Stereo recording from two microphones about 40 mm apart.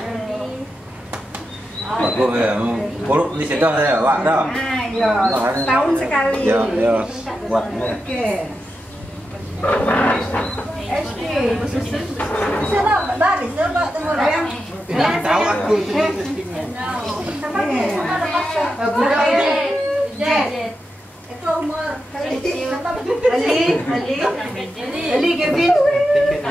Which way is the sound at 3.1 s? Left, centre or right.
Right.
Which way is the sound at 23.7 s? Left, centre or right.
Centre.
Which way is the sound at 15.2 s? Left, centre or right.
Centre.